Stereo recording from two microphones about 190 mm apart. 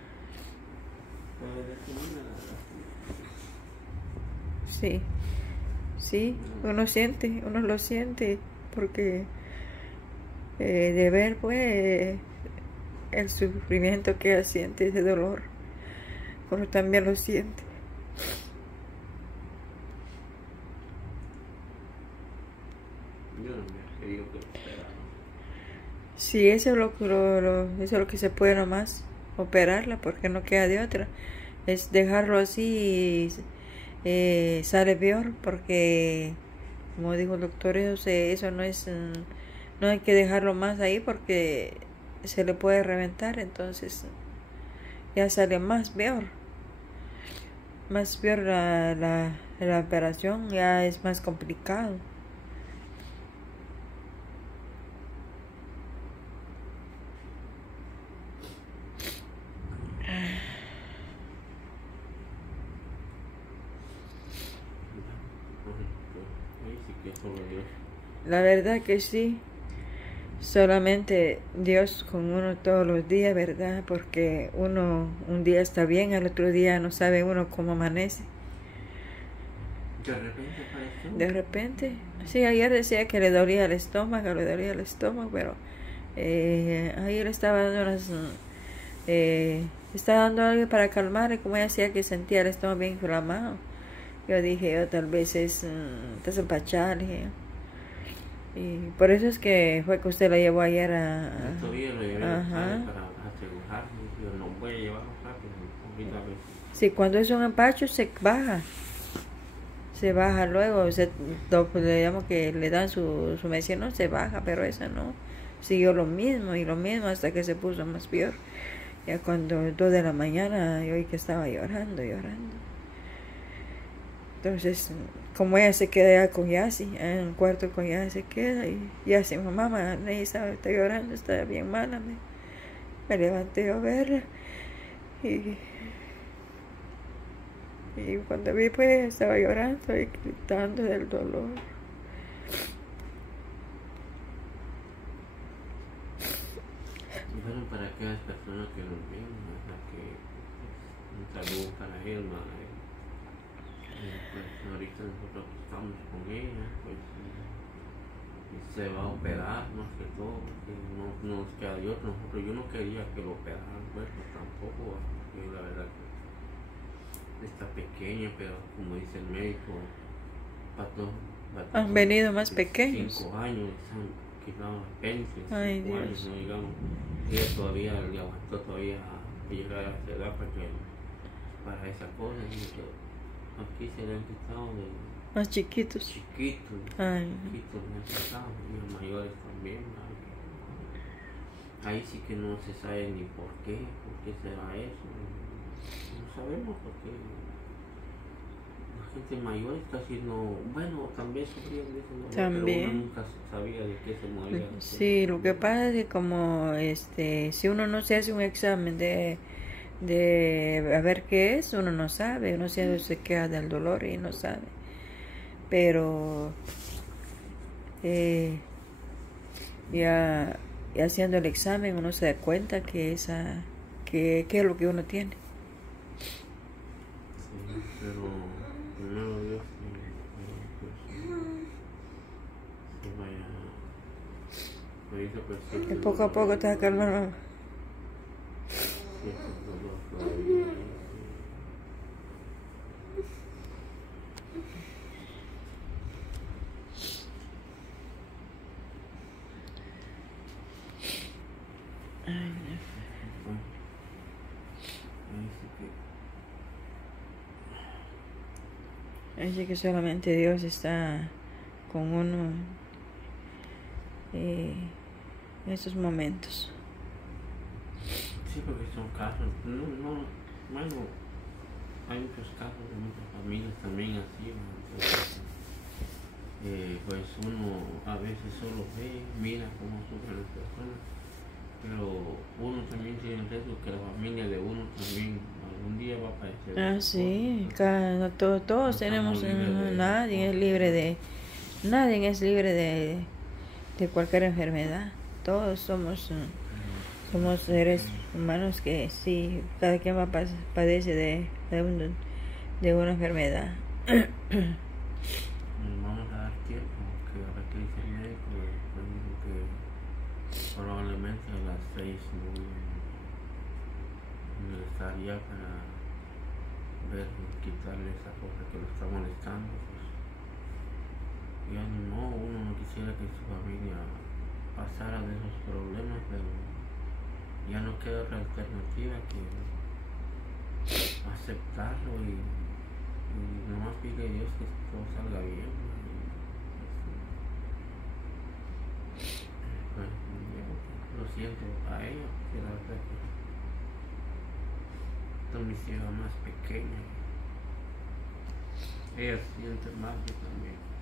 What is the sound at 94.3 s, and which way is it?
Speech, 10° left (ahead or behind).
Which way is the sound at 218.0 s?
Centre (ahead or behind).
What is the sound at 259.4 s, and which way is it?
Speech, 5° left (ahead or behind).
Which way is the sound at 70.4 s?
5° left (ahead or behind).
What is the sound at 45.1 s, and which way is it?
Speech, 5° left (ahead or behind).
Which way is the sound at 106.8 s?
10° left (ahead or behind).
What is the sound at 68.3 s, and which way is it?
Speech, 5° left (ahead or behind).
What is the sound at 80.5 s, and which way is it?
Speech, 5° left (ahead or behind).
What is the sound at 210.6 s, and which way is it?
Speech, 10° left (ahead or behind).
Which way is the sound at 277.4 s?
25° right (ahead or behind).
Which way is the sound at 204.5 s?
5° left (ahead or behind).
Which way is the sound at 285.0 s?
Centre (ahead or behind).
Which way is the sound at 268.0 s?
5° left (ahead or behind).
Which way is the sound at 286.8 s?
Centre (ahead or behind).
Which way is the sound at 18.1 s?
10° left (ahead or behind).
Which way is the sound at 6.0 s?
10° left (ahead or behind).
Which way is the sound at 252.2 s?
Centre (ahead or behind).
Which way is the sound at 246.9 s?
30° left (ahead or behind).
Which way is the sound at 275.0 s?
15° right (ahead or behind).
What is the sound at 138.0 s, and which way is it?
Speech, 10° left (ahead or behind).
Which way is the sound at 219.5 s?
10° left (ahead or behind).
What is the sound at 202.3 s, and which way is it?
Speech, 5° left (ahead or behind).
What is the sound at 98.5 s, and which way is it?
Speech, 10° left (ahead or behind).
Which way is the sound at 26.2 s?
5° left (ahead or behind).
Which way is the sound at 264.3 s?
5° left (ahead or behind).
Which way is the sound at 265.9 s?
5° left (ahead or behind).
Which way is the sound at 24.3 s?
5° left (ahead or behind).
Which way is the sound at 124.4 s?
5° left (ahead or behind).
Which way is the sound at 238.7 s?
10° left (ahead or behind).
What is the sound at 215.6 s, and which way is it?
Speech, 5° left (ahead or behind).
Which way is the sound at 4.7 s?
10° left (ahead or behind).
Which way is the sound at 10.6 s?
10° left (ahead or behind).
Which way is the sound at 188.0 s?
10° left (ahead or behind).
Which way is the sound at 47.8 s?
5° left (ahead or behind).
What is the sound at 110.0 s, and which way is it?
Speech, 5° left (ahead or behind).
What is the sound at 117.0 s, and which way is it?
Speech, 5° left (ahead or behind).